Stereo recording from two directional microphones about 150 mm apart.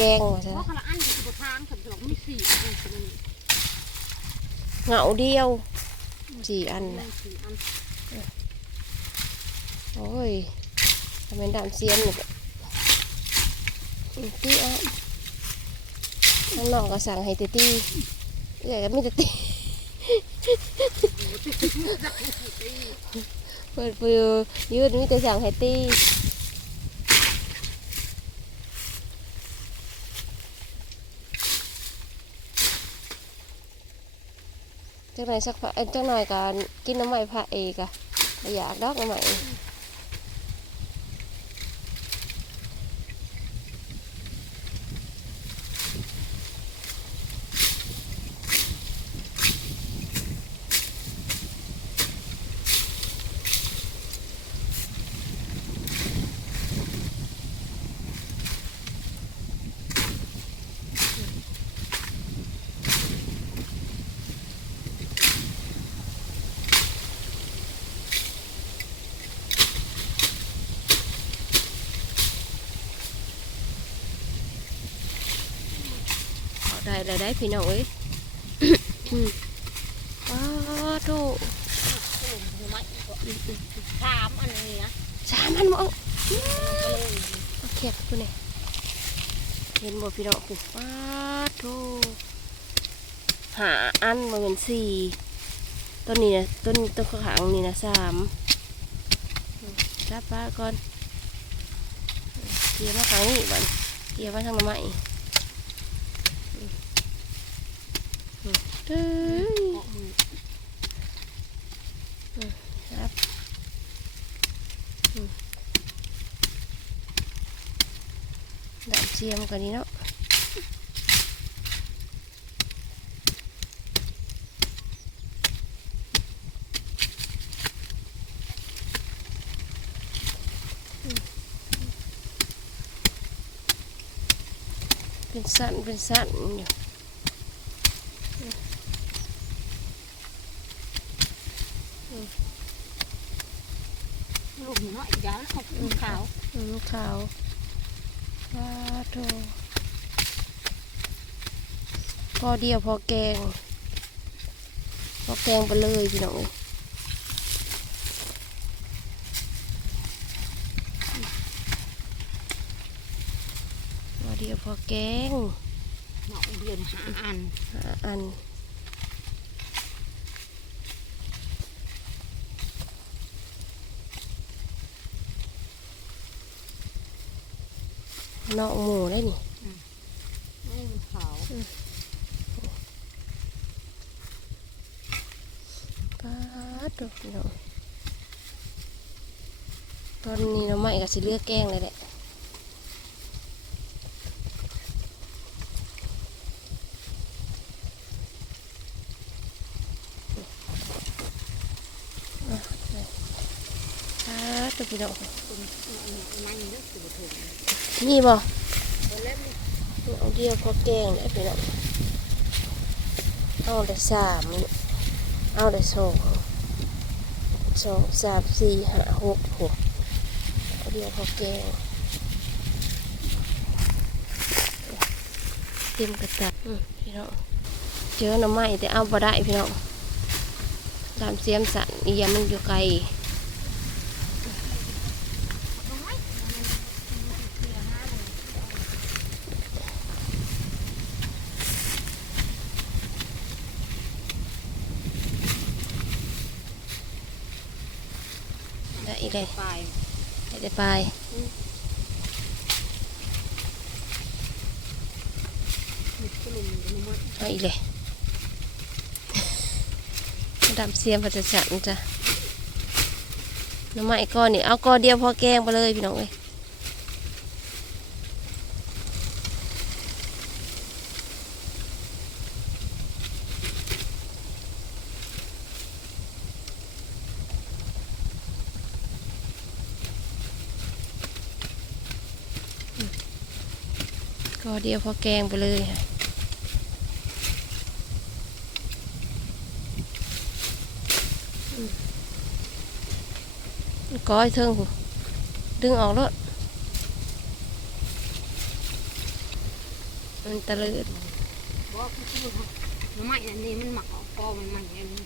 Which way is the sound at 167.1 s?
40° left (ahead or behind).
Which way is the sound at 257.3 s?
Centre (ahead or behind).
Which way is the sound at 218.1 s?
30° left (ahead or behind).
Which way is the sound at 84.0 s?
35° left (ahead or behind).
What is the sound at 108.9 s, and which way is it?
Speech, 5° left (ahead or behind).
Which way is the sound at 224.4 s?
5° left (ahead or behind).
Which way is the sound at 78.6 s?
10° left (ahead or behind).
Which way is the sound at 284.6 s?
Centre (ahead or behind).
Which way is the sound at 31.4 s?
15° left (ahead or behind).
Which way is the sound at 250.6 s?
15° left (ahead or behind).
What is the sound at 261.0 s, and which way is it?
Speech, 5° left (ahead or behind).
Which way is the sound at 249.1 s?
10° left (ahead or behind).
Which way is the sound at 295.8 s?
5° left (ahead or behind).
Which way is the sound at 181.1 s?
25° left (ahead or behind).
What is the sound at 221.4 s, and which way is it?
Speech, 25° left (ahead or behind).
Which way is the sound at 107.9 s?
20° left (ahead or behind).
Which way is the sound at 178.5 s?
20° left (ahead or behind).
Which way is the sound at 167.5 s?
20° left (ahead or behind).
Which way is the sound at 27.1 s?
10° left (ahead or behind).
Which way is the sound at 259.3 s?
5° left (ahead or behind).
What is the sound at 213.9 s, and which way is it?
Speech, 30° left (ahead or behind).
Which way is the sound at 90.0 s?
Centre (ahead or behind).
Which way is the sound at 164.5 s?
Centre (ahead or behind).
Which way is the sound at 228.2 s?
5° left (ahead or behind).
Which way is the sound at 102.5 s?
5° left (ahead or behind).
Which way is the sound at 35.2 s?
20° left (ahead or behind).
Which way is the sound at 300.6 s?
10° left (ahead or behind).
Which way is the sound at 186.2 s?
20° left (ahead or behind).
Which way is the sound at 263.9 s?
5° left (ahead or behind).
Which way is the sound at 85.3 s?
20° left (ahead or behind).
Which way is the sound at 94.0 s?
5° left (ahead or behind).